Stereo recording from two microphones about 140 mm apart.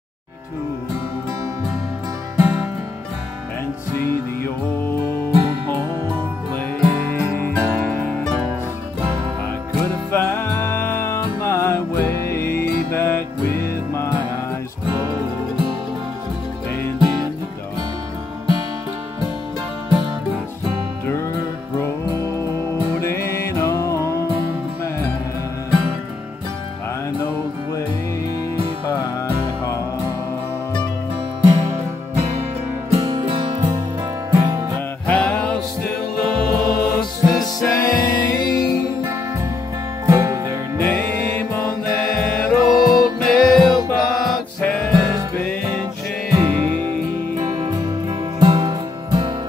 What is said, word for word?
And see the old home place. I could have found my way back with my eyes closed and in the dark. This dirt road ain't on the map. I know the way by same, though their name on that old mailbox has been changed.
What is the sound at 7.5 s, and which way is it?
Music, 15° right (ahead or behind).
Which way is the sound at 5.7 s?
10° left (ahead or behind).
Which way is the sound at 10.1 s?
15° left (ahead or behind).